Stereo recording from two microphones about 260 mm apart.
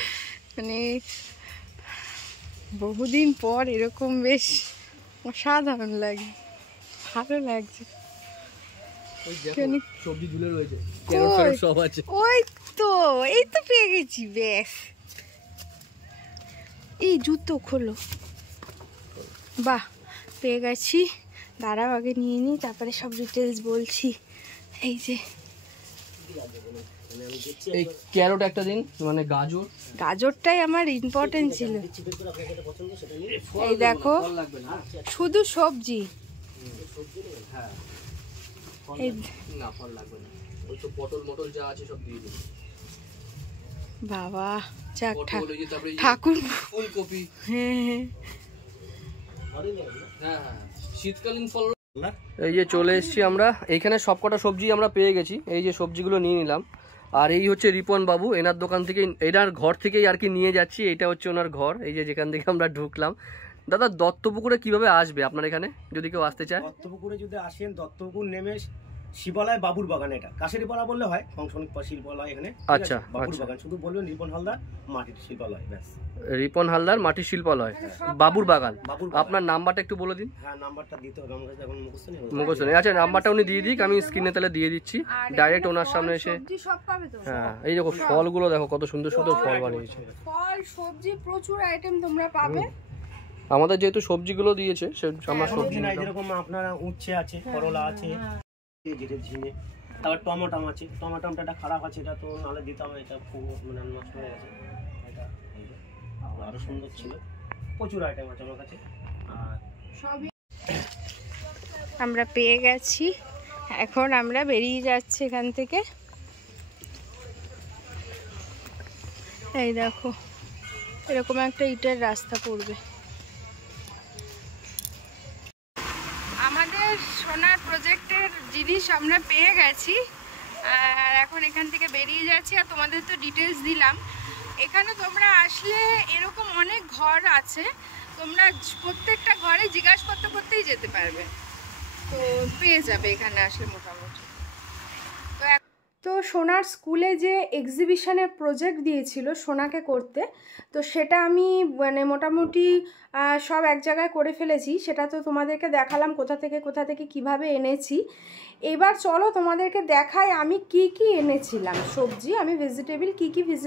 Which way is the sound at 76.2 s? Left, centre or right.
Centre.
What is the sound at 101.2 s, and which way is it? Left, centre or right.
A man's voice, centre.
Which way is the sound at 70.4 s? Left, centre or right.
Centre.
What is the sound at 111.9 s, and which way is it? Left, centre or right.
A man's voice, centre.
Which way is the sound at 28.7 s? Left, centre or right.
Centre.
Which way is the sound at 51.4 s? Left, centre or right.
Left.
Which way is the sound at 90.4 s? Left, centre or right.
Left.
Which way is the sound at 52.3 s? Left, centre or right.
Centre.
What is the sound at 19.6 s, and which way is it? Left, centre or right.
Speech, centre.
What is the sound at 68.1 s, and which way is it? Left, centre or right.
A man's voice, centre.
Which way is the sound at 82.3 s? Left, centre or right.
Centre.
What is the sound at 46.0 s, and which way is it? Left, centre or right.
Speech, centre.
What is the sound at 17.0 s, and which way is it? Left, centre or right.
Speech, centre.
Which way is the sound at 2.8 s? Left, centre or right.
Centre.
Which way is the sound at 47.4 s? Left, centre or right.
Centre.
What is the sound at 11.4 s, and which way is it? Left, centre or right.
Speech, left.